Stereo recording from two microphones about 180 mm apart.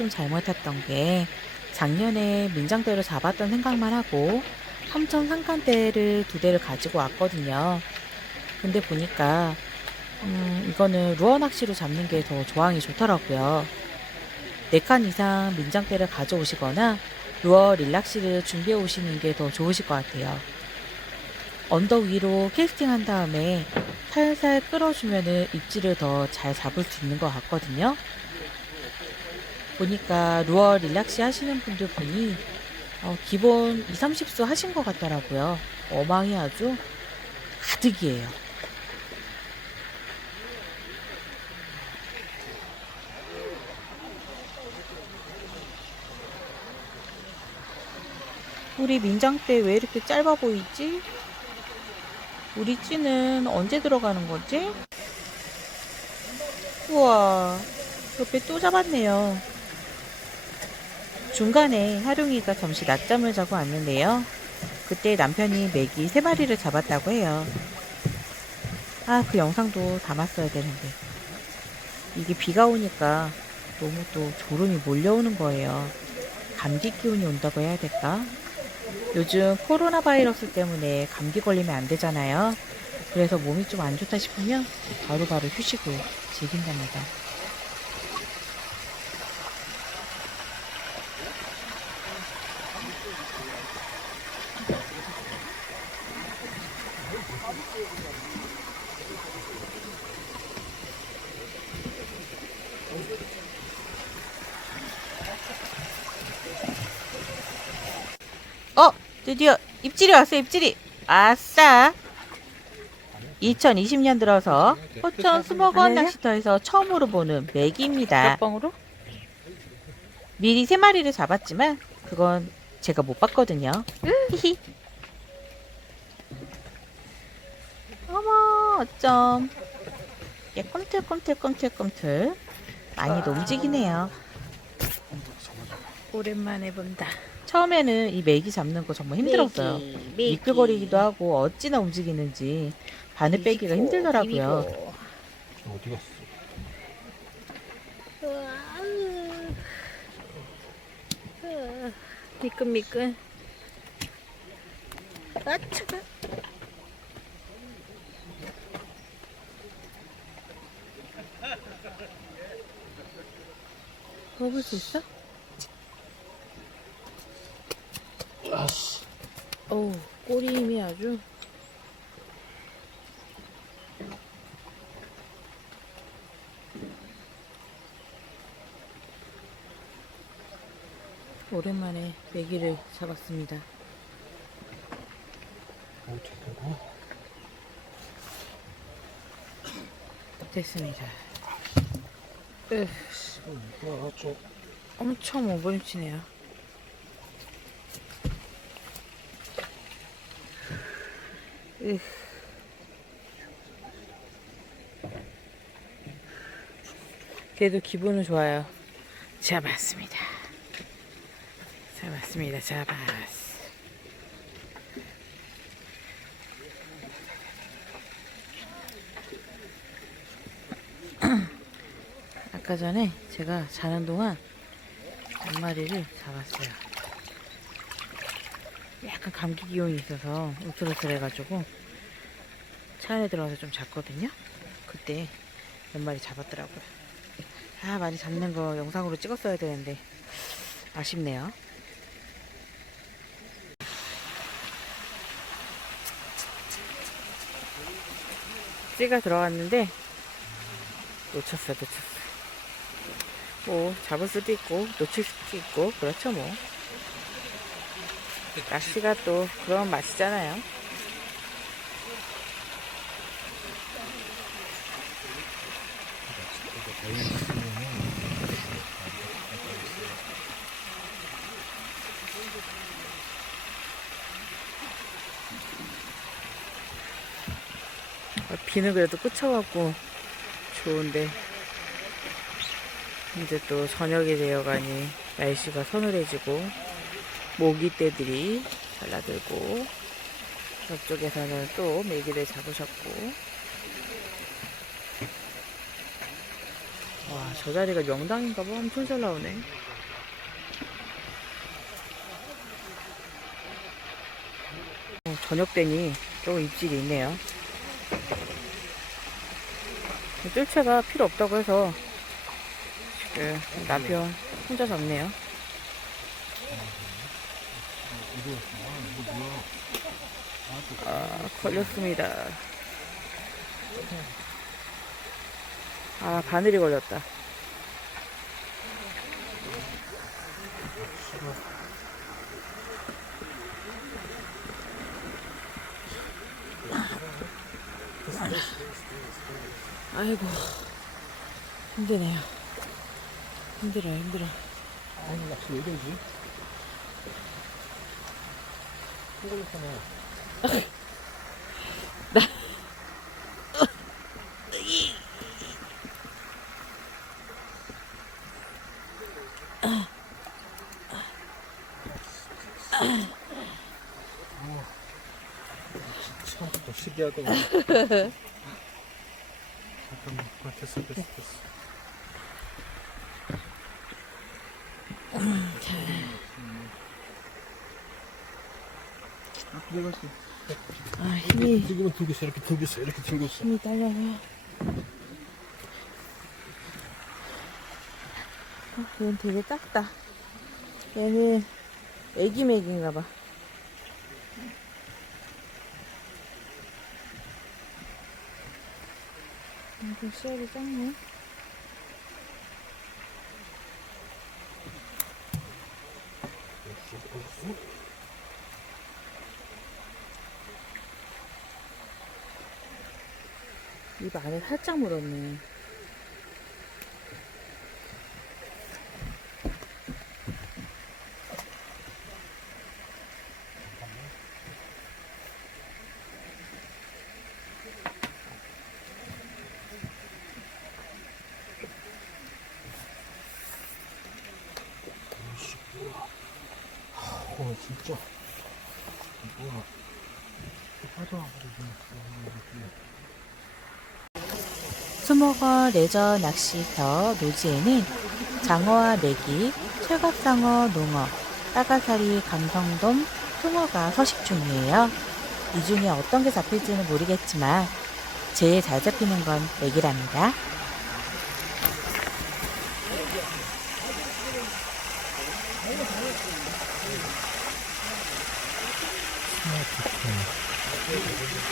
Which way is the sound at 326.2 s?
5° right (ahead or behind).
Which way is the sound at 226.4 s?
15° right (ahead or behind).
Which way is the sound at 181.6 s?
20° left (ahead or behind).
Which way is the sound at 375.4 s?
25° left (ahead or behind).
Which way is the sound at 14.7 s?
Centre (ahead or behind).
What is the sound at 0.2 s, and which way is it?
Speech, centre (ahead or behind).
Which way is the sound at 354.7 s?
30° left (ahead or behind).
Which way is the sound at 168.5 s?
40° right (ahead or behind).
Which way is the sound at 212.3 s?
10° right (ahead or behind).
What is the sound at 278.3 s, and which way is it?
Speech, 10° right (ahead or behind).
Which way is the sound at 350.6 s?
30° left (ahead or behind).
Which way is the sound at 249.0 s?
5° right (ahead or behind).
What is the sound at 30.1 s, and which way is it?
Speech, centre (ahead or behind).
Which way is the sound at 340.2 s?
30° left (ahead or behind).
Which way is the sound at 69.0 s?
Centre (ahead or behind).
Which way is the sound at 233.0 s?
5° right (ahead or behind).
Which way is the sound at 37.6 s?
Centre (ahead or behind).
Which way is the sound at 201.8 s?
15° right (ahead or behind).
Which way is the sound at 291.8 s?
5° left (ahead or behind).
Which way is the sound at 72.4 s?
Centre (ahead or behind).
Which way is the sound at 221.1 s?
20° right (ahead or behind).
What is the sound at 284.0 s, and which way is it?
Speech, centre (ahead or behind).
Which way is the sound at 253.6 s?
15° left (ahead or behind).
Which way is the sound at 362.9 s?
35° left (ahead or behind).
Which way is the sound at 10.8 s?
Centre (ahead or behind).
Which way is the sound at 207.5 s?
10° right (ahead or behind).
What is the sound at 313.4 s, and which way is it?
Speech, 5° right (ahead or behind).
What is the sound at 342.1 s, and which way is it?
Speech, 30° left (ahead or behind).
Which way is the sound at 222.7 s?
20° right (ahead or behind).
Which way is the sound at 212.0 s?
10° right (ahead or behind).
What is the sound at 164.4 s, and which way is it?
Speech, 35° left (ahead or behind).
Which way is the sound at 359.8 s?
30° left (ahead or behind).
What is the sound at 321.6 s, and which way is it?
Speech, centre (ahead or behind).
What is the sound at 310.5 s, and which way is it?
Speech, 5° right (ahead or behind).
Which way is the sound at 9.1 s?
Centre (ahead or behind).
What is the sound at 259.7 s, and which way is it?
Speech, centre (ahead or behind).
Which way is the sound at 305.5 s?
Centre (ahead or behind).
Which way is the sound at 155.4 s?
10° right (ahead or behind).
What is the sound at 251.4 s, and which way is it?
Speech, 15° left (ahead or behind).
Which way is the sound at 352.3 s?
30° left (ahead or behind).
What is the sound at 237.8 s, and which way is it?
Speech, centre (ahead or behind).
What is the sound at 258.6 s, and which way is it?
Speech, 5° right (ahead or behind).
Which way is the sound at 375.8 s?
40° left (ahead or behind).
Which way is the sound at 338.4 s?
25° left (ahead or behind).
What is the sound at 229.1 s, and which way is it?
Speech, 5° right (ahead or behind).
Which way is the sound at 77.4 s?
Centre (ahead or behind).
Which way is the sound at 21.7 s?
Centre (ahead or behind).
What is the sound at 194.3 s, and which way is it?
Speech, 30° right (ahead or behind).